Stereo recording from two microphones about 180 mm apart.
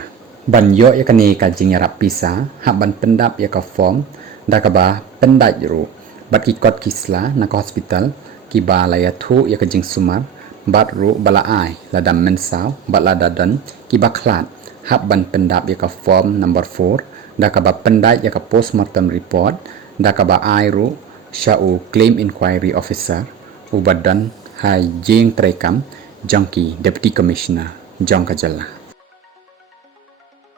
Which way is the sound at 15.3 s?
60° right (ahead or behind).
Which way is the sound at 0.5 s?
50° right (ahead or behind).